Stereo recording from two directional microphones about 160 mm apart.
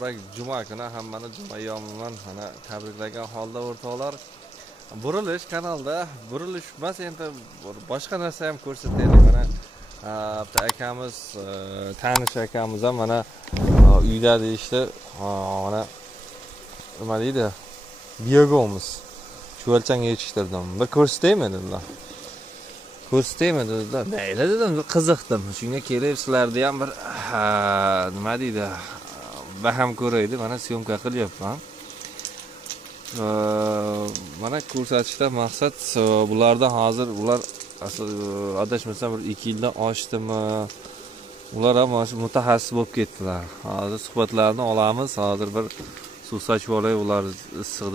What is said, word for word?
Juma kuni hammani juma yomiman mana tabriklagan holda o'rtoqlar. Burilish kanalda burilish emas, endi boshqa narsa ham ko'rsataylik. Mana bitta akamiz, tanish akamiz ham mana uyda deyishdi. Mana nima deydi? Biogomiz. Chuvalchang yetishtirdim. Bir ko'rsataymi dedilar. Ko'rsataymi dedilar. Mayli dedim, qiziqdim. Shunga kelib sizlarni ham bir nima deydi? Baham ko'raydi, mana syomka qilyapman. Mana ko'rsatishdan maqsad bulardan hozir ular adashmasam bir ikki yildan oshdimi. Ular ham mutaxassis bo'lib ketdilar. Hozir suhbatlarni olamiz. Hozir bir suv sochib olay, ular issiqda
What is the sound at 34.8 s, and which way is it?
Speech, 40° right (ahead or behind).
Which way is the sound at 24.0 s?
Centre (ahead or behind).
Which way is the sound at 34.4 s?
25° right (ahead or behind).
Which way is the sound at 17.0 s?
Centre (ahead or behind).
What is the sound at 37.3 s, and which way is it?
Speech, 10° right (ahead or behind).